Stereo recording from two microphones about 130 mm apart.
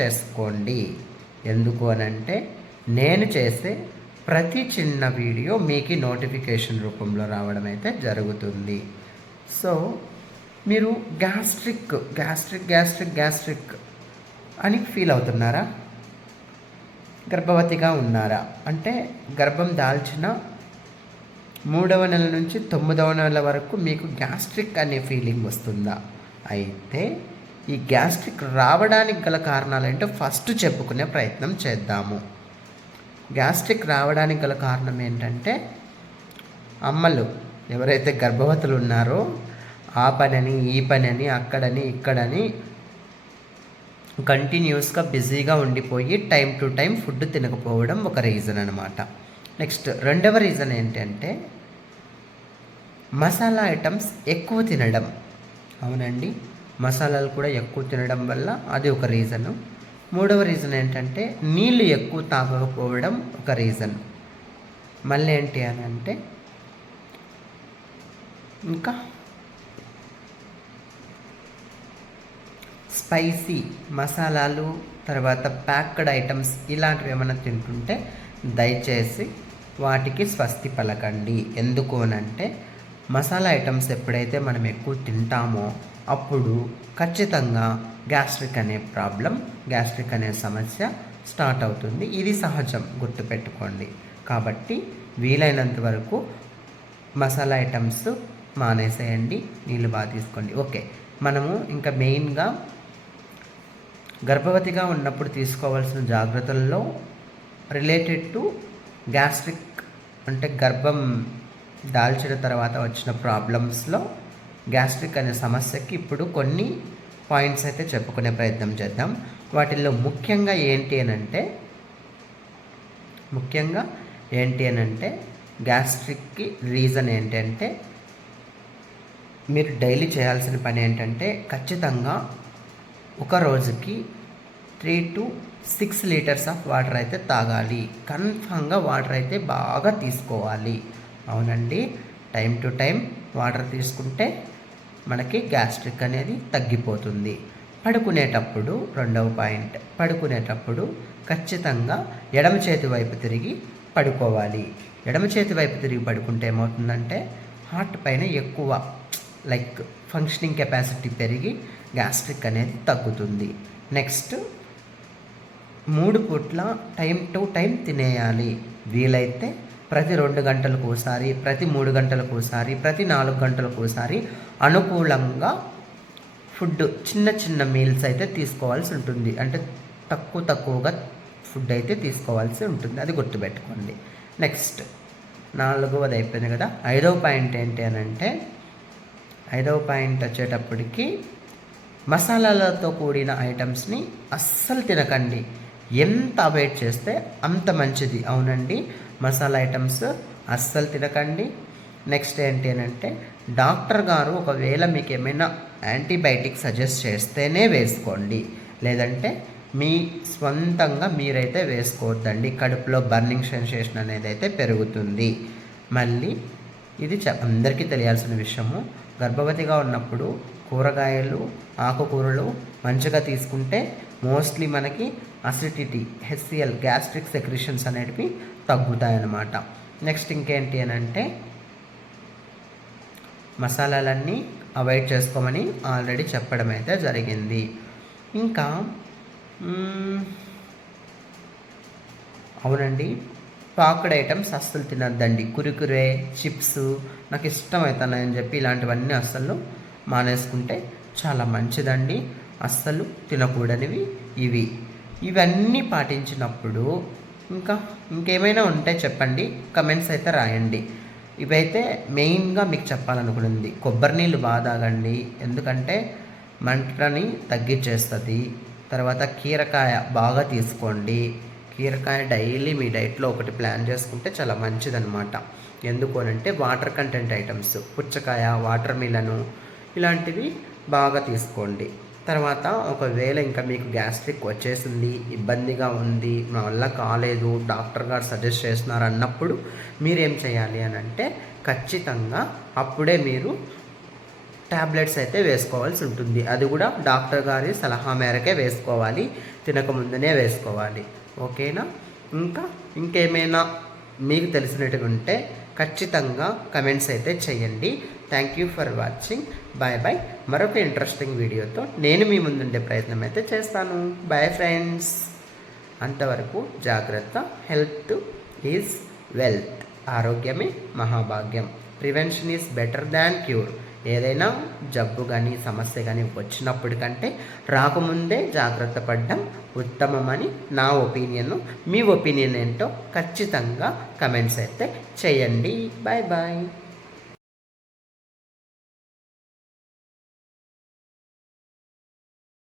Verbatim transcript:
చేసుకోండి. ఎందుకు అనంటే నేను చేసే ప్రతి చిన్న వీడియో మీకు నోటిఫికేషన్ రూపంలో రావడం అయితే జరుగుతుంది. సో మీరు గ్యాస్ట్రిక్ గ్యాస్ట్రిక్ గ్యాస్ట్రిక్ గ్యాస్ట్రిక్ అని ఫీల్ అవుతున్నారా? గర్భవతిగా ఉన్నారా? అంటే గర్భం దాల్చిన మూడవ నెల నుంచి తొమ్మిదవ నెల వరకు మీకు గ్యాస్ట్రిక్ అనే ఫీలింగ్ వస్తుందా? అయితే ఈ గ్యాస్ట్రిక్ రావడానికి గల కారణాలు ఏంటో ఫస్ట్ చెప్పుకునే ప్రయత్నం చేద్దాము. గ్యాస్ట్రిక్ రావడానికి గల కారణం ఏంటంటే అమ్మలు ఎవరైతే గర్భవతులు ఉన్నారో ఆ పనని ఈ పనని అక్కడని ఇక్కడని కంటిన్యూస్గా బిజీగా ఉండిపోయి టైం టు టైం ఫుడ్ తినకపోవడం ఒక రీజన్ అనమాట. నెక్స్ట్ రెండవ రీజన్ ఏంటంటే మసాలా ఐటమ్స్ ఎక్కువ తినడం. అవునండి, మసాలాలు కూడా ఎక్కువ తినడం వల్ల అది ఒక రీజను. మూడవ రీజన్ ఏంటంటే నీళ్ళు ఎక్కువ తాగకపోవడం ఒక రీజన్. మళ్ళీ ఏంటి అని అంటే ఇంకా స్పైసీ మసాలాలు, తర్వాత ప్యాక్డ్ ఐటమ్స్ ఇలాంటివి ఏమైనా తింటుంటే దయచేసి వాటికి స్వస్తి పలకండి. ఎందుకు అనంటే మసాలా ఐటమ్స్ ఎప్పుడైతే మనం ఎక్కువ తింటామో అప్పుడు ఖచ్చితంగా గ్యాస్ట్రిక్ అనే ప్రాబ్లం, గ్యాస్ట్రిక్ అనే సమస్య స్టార్ట్ అవుతుంది. ఇది సహజం, గుర్తుపెట్టుకోండి. కాబట్టి వీలైనంత వరకు మసాలా ఐటమ్స్ మానేసేయండి, నీళ్ళు బాగా తీసుకోండి. ఓకే, మనము ఇంకా మెయిన్గా గర్భవతిగా ఉన్నప్పుడు తీసుకోవాల్సిన జాగ్రత్తల్లో రిలేటెడ్ టు గ్యాస్ట్రిక్ అంటే గర్భం దాల్చిన తర్వాత వచ్చిన ప్రాబ్లమ్స్లో గ్యాస్ట్రిక్ అనే సమస్యకి ఇప్పుడు కొన్ని పాయింట్స్ అయితే చెప్పుకునే ప్రయత్నం చేద్దాం. వాటిల్లో ముఖ్యంగా ఏంటి అనంటే ముఖ్యంగా ఏంటి అనంటే గ్యాస్ట్రిక్కి రీజన్ ఏంటంటే మీరు డైలీ చేయాల్సిన పని ఏంటంటే ఖచ్చితంగా ఒక రోజుకి three to six litres of water అయితే తాగాలి. కన్ఫామ్గా వాటర్ అయితే బాగా తీసుకోవాలి. అవునండి, టైం టు టైం వాటర్ తీసుకుంటే మనకి గ్యాస్ట్రిక్ అనేది తగ్గిపోతుంది. పడుకునేటప్పుడు రెండవ పాయింట్, పడుకునేటప్పుడు ఖచ్చితంగా ఎడమ చేతి వైపు తిరిగి పడుకోవాలి. ఎడమ చేతి వైపు తిరిగి పడుకుంటే ఏమవుతుందంటే హార్ట్ పైన ఎక్కువ లైక్ ఫంక్షనింగ్ కెపాసిటీ పెరిగి గ్యాస్ట్రిక్ అనేది తగ్గుతుంది. నెక్స్ట్ మూడు పూట్ల టైం టు టైం తినేయాలి. వీలైతే ప్రతి రెండు గంటలకు ఒకసారి, ప్రతి మూడు గంటలకు ఒకసారి, ప్రతి నాలుగు గంటలకు ఒకసారి అనుకూలంగా ఫుడ్ చిన్న చిన్న మీల్స్ అయితే తీసుకోవాల్సి ఉంటుంది. అంటే తక్కువ తక్కువగా ఫుడ్ అయితే తీసుకోవాల్సి ఉంటుంది, అది గుర్తుపెట్టుకోండి. నెక్స్ట్ నాలుగవది అయిపోయింది కదా. ఐదవ పాయింట్ ఏంటి అని అంటే ఐదవ పాయింట్ వచ్చేటప్పటికి మసాలాలతో కూడిన ఐటమ్స్ని అస్సలు తినకండి. ఎంత అవాయిడ్ చేస్తే అంత మంచిది. అవునండి, మసాలా ఐటమ్స్ అస్సలు తినకండి. నెక్స్ట్ ఏంటి అని అంటే, డాక్టర్ గారు ఒకవేళ మీకు ఏమైనా యాంటీబయాటిక్ సజెస్ట్ చేస్తేనే వేసుకోండి, లేదంటే మీ స్వంతంగా మీరైతే వేసుకోవద్దండి. కడుపులో బర్నింగ్ సెన్సేషన్ అనేది అయితే పెరుగుతుంది. మళ్ళీ ఇది చ అందరికీ తెలియాల్సిన విషయము, గర్భవతిగా ఉన్నప్పుడు కూరగాయలు ఆకుకూరలు మంచిగా తీసుకుంటే మోస్ట్లీ మనకి అసిడిటీ హెచ్సిఎల్ గ్యాస్ట్రిక్ సెక్రిషన్స్ అనేటివి తగ్గుతాయన్నమాట. నెక్స్ట్ ఇంకేంటి అని అంటే, మసాలాలన్నీ అవాయిడ్ చేసుకోమని ఆల్రెడీ చెప్పడం అయితే జరిగింది. ఇంకా అవునండి, పాక్డ్ ఐటమ్స్ అస్సలు తినద్దండి. కురుకురే చిప్స్ నాకు ఇష్టం అవుతున్నాయని చెప్పి ఇలాంటివన్నీ అస్సలు మానేసుకుంటే చాలా మంచిదండి. అస్సలు తినకూడనివి ఇవి. ఇవన్నీ పాటించినప్పుడు ఇంకా ఇంకేమైనా ఉంటే చెప్పండి, కమెంట్స్ అయితే రాయండి. ఇవైతే మెయిన్గా మీకు చెప్పాలనుకున్నది. కొబ్బరి నీళ్ళు బాగా తాగండి, ఎందుకంటే మంటని తగ్గించేస్తుంది. తర్వాత కీరకాయ బాగా తీసుకోండి. కీరకాయ డైలీ మీ డైట్లో ఒకటి ప్లాన్ చేసుకుంటే చాలా మంచిదన్నమాట. ఎందుకు అనంటే వాటర్ కంటెంట్ ఐటమ్స్, పుచ్చకాయ, వాటర్ మిలను ఇలాంటివి బాగా తీసుకోండి. తర్వాత ఒకవేళ ఇంకా మీకు గ్యాస్ట్రిక్ వచ్చేసింది, ఇబ్బందిగా ఉంది, మా వల్ల కాలేదు, డాక్టర్ గారు సజెస్ట్ చేస్తున్నారు అన్నప్పుడు మీరేం చేయాలి అని అంటే, ఖచ్చితంగా అప్పుడే మీరు ట్యాబ్లెట్స్ అయితే వేసుకోవాల్సి ఉంటుంది. అది కూడా డాక్టర్ గారి సలహా మేరకే వేసుకోవాలి, తినకముందునే వేసుకోవాలి. ఓకేనా? ఇంకా ఇంకేమైనా మీకు తెలిసినట్టుగా ఉంటే ఖచ్చితంగా కమెంట్స్ అయితే చేయండి. Thank you for watching. Bye bye. మరొక ఇంట్రెస్టింగ్ వీడియోతో నేను మీ ముందుండే ప్రయత్నం అయితే చేస్తాను. Bye friends. అంతవరకు జాగ్రత్త. Health is wealth. ఆరోగ్యమే మహాభాగ్యం. Prevention is better than cure. ఏదైనా జబ్బు కానీ సమస్య కానీ వచ్చినప్పటికంటే రాకముందే జాగ్రత్త పడడం ఉత్తమమని నా ఒపీనియన్. మీ ఒపీనియన్ ఏంటో ఖచ్చితంగా కమెంట్స్ అయితే చేయండి. Bye bye.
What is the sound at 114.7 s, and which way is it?
Speech, 10° left (ahead or behind).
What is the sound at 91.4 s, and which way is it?
Speech, 10° left (ahead or behind).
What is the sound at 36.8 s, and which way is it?
A man's voice, 10° left (ahead or behind).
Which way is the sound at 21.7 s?
10° left (ahead or behind).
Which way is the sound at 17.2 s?
10° left (ahead or behind).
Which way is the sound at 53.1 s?
5° left (ahead or behind).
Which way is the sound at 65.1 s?
10° left (ahead or behind).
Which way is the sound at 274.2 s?
10° left (ahead or behind).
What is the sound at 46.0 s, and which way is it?
Speech, 10° left (ahead or behind).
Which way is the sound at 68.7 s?
10° left (ahead or behind).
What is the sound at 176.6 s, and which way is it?
A man's voice, 10° left (ahead or behind).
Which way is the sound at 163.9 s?
10° left (ahead or behind).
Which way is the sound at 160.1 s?
10° left (ahead or behind).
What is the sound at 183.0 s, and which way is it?
A man's voice, 5° left (ahead or behind).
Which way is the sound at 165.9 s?
10° left (ahead or behind).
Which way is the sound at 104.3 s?
10° left (ahead or behind).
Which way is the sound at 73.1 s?
10° left (ahead or behind).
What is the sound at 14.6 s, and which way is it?
A man's voice, 15° left (ahead or behind).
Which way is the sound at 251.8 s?
10° left (ahead or behind).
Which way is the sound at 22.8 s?
5° left (ahead or behind).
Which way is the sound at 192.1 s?
10° left (ahead or behind).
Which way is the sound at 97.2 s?
10° left (ahead or behind).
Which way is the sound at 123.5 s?
10° left (ahead or behind).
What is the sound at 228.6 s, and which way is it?
Speech, 10° left (ahead or behind).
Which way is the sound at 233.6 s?
10° left (ahead or behind).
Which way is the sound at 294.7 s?
10° left (ahead or behind).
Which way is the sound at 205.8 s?
10° left (ahead or behind).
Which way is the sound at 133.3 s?
10° left (ahead or behind).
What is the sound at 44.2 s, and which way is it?
Speech, 10° left (ahead or behind).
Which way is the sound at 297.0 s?
10° left (ahead or behind).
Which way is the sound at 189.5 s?
10° left (ahead or behind).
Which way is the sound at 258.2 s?
10° left (ahead or behind).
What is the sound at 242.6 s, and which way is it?
Speech, 10° left (ahead or behind).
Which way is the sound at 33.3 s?
5° left (ahead or behind).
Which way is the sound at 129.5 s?
10° left (ahead or behind).